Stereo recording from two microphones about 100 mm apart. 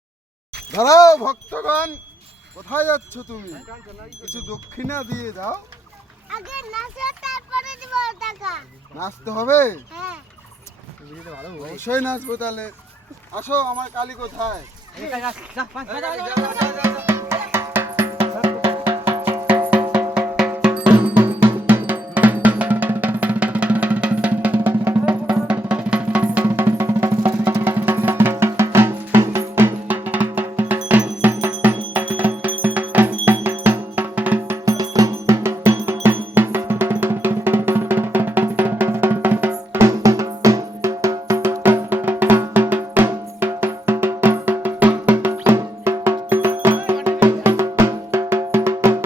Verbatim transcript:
দাঁড়াও ভক্তগণ, কোথায় যাচ্ছ তুমি? কিছু দক্ষিণা দিয়ে যাও। আগে নাচো, তারপরে দিব টাকা। নাচতে হবে? হ্যাঁ অবশ্যই নাচবো। তাহলে আসো, আমার কালী কোথায়?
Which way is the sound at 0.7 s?
30° left (ahead or behind).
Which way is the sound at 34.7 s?
35° right (ahead or behind).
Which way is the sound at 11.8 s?
20° left (ahead or behind).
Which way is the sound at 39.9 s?
30° right (ahead or behind).